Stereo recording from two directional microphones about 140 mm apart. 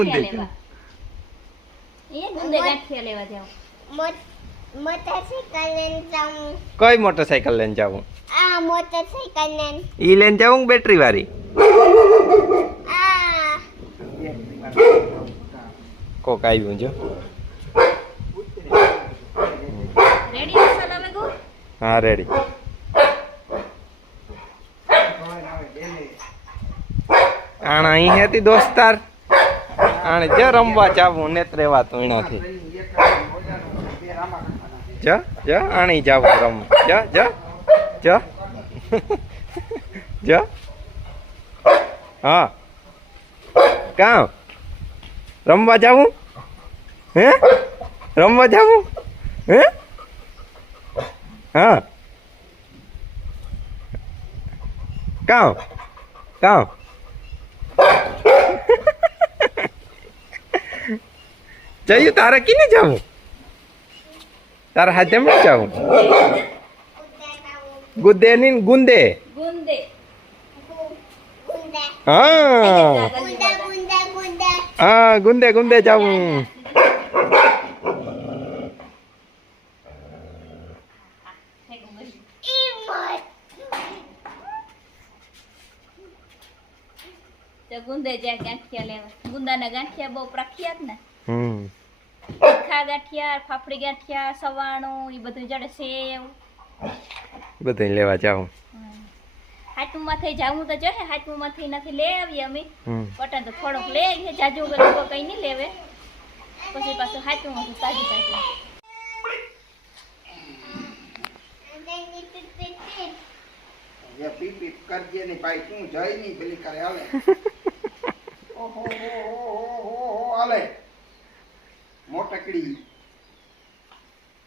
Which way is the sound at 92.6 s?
5° left (ahead or behind).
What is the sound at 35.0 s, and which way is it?
Speech, 10° left (ahead or behind).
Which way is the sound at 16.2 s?
25° left (ahead or behind).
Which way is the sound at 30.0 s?
5° right (ahead or behind).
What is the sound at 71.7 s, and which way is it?
A child's voice, 15° left (ahead or behind).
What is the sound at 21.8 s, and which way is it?
Speech, 20° left (ahead or behind).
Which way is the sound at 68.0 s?
10° left (ahead or behind).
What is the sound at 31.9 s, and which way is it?
Speech, 45° left (ahead or behind).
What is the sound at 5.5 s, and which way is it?
Child singing, 65° left (ahead or behind).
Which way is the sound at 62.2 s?
5° left (ahead or behind).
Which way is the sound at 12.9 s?
85° left.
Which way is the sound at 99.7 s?
5° right (ahead or behind).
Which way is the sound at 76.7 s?
50° left (ahead or behind).